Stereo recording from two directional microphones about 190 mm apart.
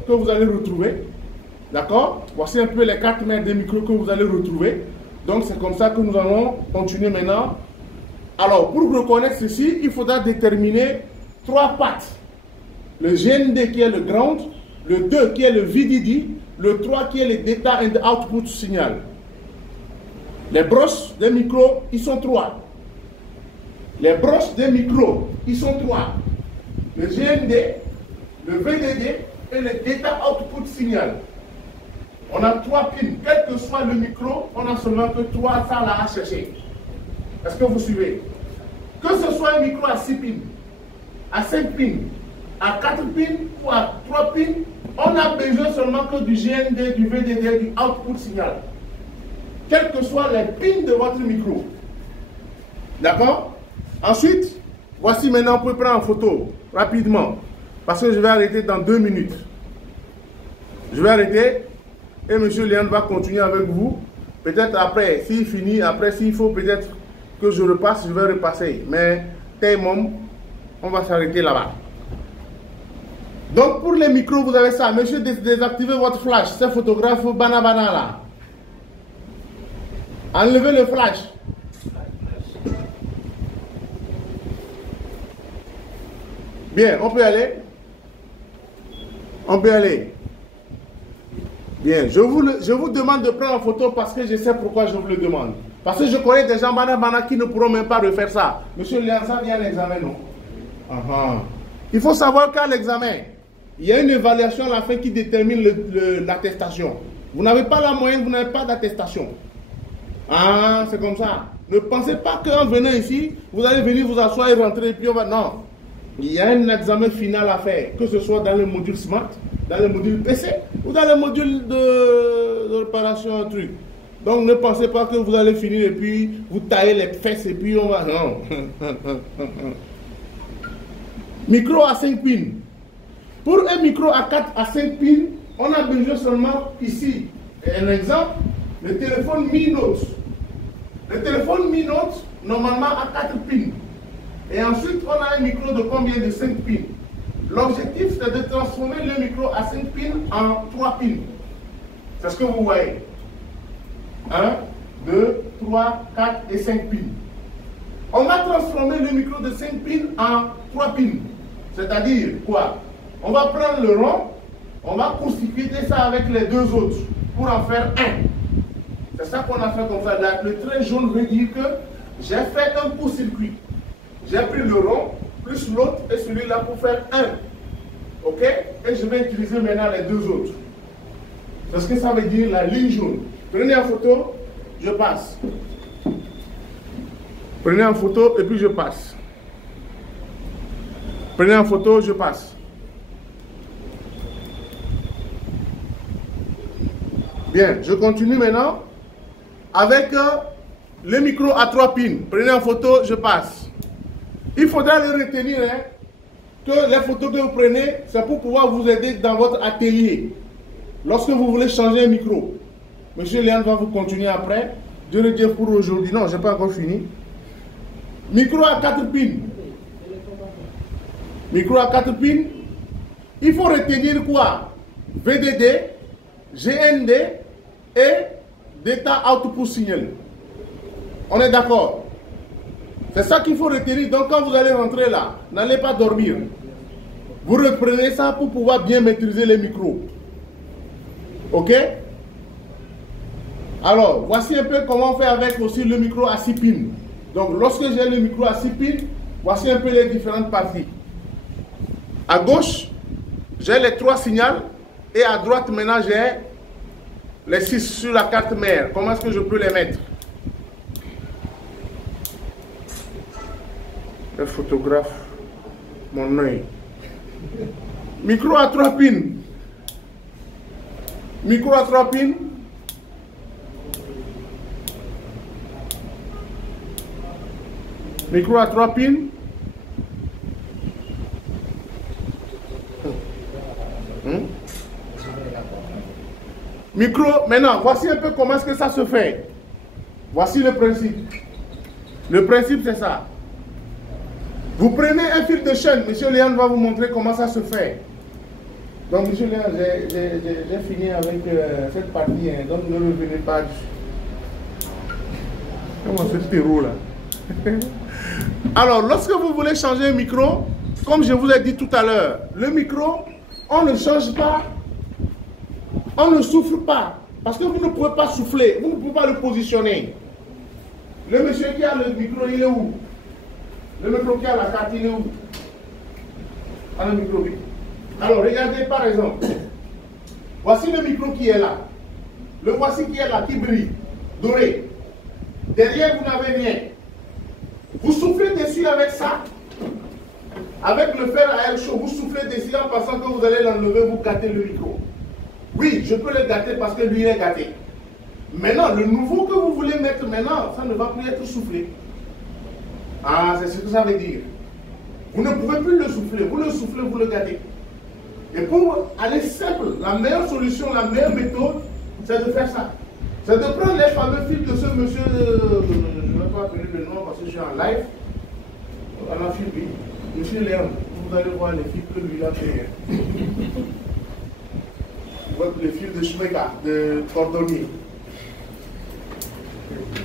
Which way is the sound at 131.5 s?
30° left (ahead or behind).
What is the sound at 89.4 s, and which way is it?
A man's voice, 20° left (ahead or behind).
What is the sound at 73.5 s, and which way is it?
A man's voice, 20° left (ahead or behind).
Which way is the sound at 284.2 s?
5° left (ahead or behind).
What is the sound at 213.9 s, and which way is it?
A man's voice, 35° left (ahead or behind).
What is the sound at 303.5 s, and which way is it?
A man's voice, 25° left (ahead or behind).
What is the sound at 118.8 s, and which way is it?
Speech, 45° left (ahead or behind).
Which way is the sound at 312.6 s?
15° left (ahead or behind).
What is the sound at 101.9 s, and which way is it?
A man's voice, 20° left (ahead or behind).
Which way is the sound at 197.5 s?
20° left (ahead or behind).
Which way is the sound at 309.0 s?
Centre (ahead or behind).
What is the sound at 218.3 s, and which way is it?
A man's voice, 30° left (ahead or behind).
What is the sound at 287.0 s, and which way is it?
A man's voice, centre (ahead or behind).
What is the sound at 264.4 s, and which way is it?
A man's voice, 10° left (ahead or behind).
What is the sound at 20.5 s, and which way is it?
Speech, 30° left (ahead or behind).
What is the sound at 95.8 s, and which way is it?
A man's voice, 25° left (ahead or behind).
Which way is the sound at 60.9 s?
10° left (ahead or behind).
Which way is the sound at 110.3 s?
45° left (ahead or behind).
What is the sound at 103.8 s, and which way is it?
A man's voice, 40° left (ahead or behind).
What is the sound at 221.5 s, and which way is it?
A man's voice, 30° left (ahead or behind).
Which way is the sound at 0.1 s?
30° left (ahead or behind).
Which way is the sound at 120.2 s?
45° left (ahead or behind).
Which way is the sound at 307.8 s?
10° left (ahead or behind).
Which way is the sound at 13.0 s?
30° left (ahead or behind).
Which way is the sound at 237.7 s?
25° left (ahead or behind).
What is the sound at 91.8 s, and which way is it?
A man's voice, 20° left (ahead or behind).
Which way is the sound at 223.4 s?
30° left (ahead or behind).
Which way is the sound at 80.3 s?
25° left (ahead or behind).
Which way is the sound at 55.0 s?
25° left (ahead or behind).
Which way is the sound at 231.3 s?
30° left (ahead or behind).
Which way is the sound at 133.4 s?
30° left (ahead or behind).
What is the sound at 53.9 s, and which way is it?
Speech, 40° left (ahead or behind).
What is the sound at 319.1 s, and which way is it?
A woman's voice, 40° left (ahead or behind).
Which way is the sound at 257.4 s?
5° left (ahead or behind).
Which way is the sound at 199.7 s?
20° left (ahead or behind).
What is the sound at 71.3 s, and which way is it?
Speech, 5° left (ahead or behind).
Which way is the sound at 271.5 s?
25° left (ahead or behind).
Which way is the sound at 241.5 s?
30° left (ahead or behind).